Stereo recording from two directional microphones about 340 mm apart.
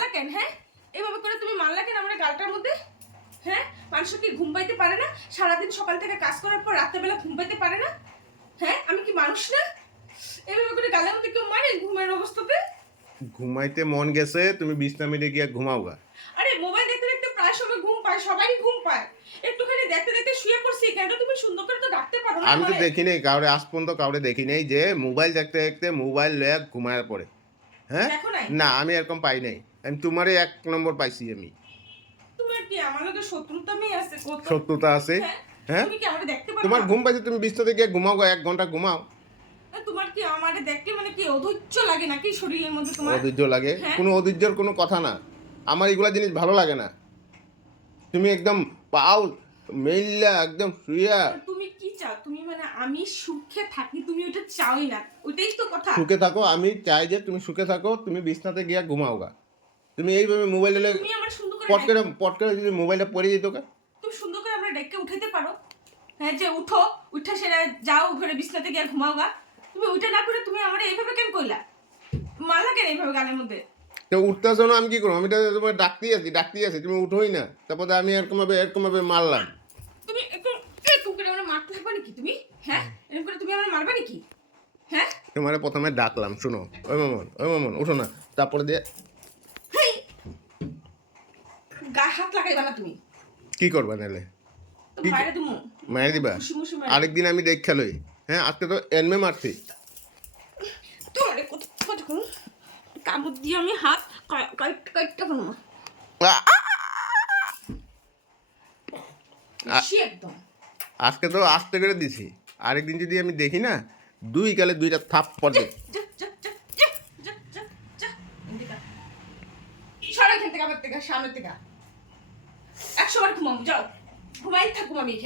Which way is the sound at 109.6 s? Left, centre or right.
Centre.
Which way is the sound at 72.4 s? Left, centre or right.
Centre.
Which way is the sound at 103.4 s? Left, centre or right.
Centre.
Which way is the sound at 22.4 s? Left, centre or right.
Centre.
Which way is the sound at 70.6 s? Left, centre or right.
Centre.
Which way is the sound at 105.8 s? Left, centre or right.
Centre.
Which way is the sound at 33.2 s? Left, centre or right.
Centre.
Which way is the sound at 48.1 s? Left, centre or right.
Centre.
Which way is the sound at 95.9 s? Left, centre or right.
Centre.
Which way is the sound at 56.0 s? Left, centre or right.
Centre.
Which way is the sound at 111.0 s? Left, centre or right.
Centre.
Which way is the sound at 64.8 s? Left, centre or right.
Centre.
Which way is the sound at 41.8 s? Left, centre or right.
Centre.